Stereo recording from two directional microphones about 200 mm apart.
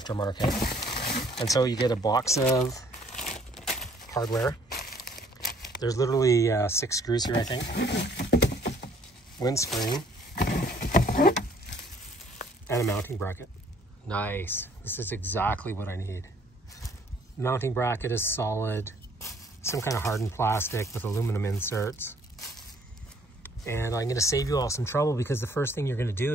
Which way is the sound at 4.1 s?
15° left (ahead or behind).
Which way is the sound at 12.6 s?
15° left (ahead or behind).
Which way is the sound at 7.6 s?
60° left (ahead or behind).